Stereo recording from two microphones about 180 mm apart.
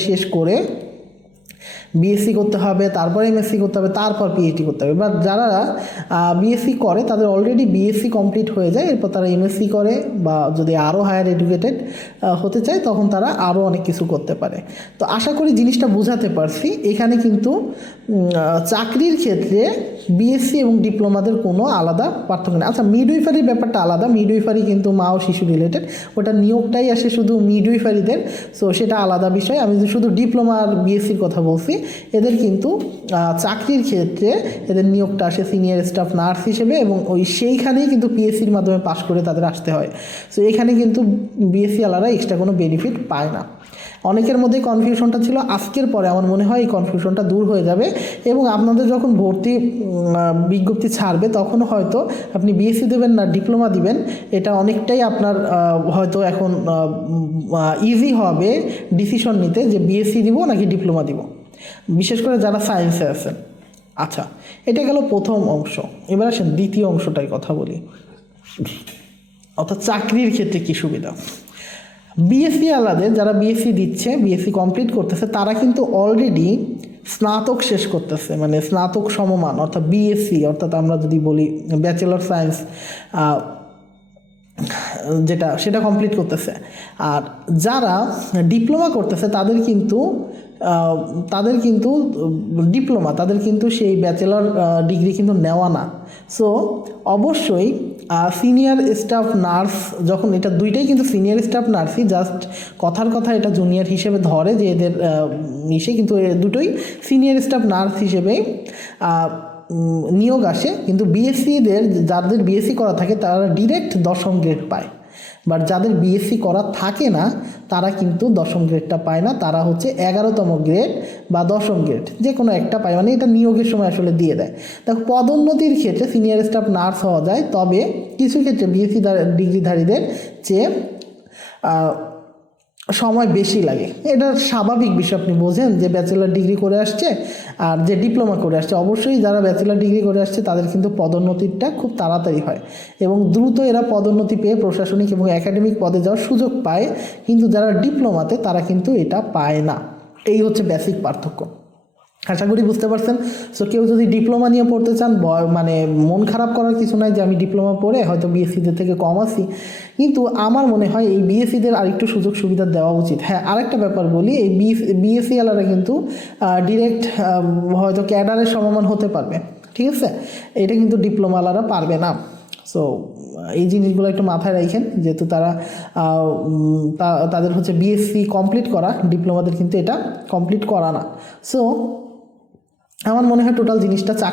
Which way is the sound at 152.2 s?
15° right (ahead or behind).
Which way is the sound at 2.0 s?
15° right (ahead or behind).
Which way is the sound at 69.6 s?
15° right (ahead or behind).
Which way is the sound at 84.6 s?
15° right (ahead or behind).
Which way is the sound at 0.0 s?
20° right (ahead or behind).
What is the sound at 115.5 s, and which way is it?
A woman's voice, 20° right (ahead or behind).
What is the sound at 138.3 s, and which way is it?
A woman's voice, 20° right (ahead or behind).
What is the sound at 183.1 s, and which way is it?
A man's voice, 20° right (ahead or behind).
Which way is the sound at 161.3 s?
15° right (ahead or behind).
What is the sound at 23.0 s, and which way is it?
Speech, 20° right (ahead or behind).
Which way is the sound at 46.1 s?
15° right (ahead or behind).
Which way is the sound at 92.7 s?
15° right (ahead or behind).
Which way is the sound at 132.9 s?
20° right (ahead or behind).